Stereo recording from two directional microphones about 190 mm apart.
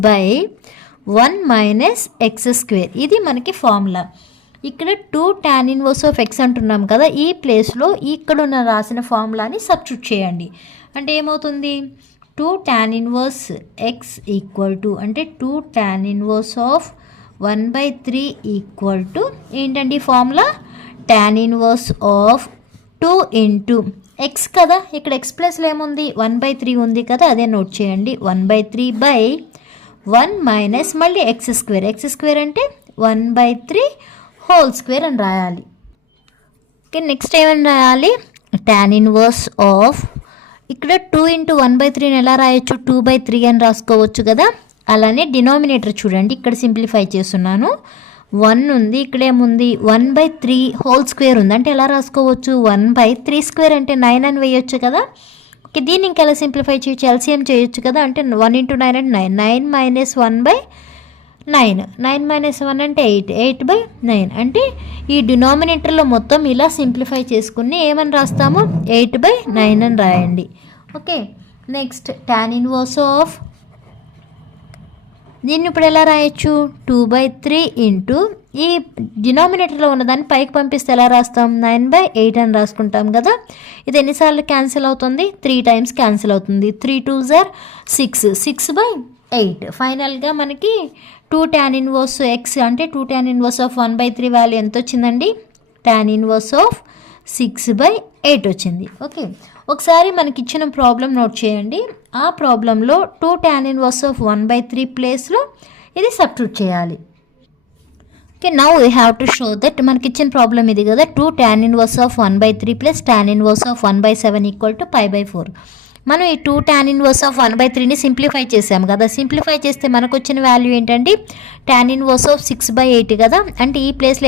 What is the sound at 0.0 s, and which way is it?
A woman's voice, 45° left (ahead or behind).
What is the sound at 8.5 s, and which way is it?
A woman's voice, 15° left (ahead or behind).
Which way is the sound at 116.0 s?
50° left (ahead or behind).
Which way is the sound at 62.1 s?
35° left (ahead or behind).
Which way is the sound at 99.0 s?
25° left (ahead or behind).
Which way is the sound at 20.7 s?
40° left (ahead or behind).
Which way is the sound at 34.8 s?
20° left (ahead or behind).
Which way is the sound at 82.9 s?
40° left (ahead or behind).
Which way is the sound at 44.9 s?
35° left (ahead or behind).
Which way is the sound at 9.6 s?
35° left (ahead or behind).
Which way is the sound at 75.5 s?
45° left (ahead or behind).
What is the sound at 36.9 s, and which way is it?
Speech, 40° left (ahead or behind).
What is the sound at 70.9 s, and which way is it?
A woman's voice, 15° left (ahead or behind).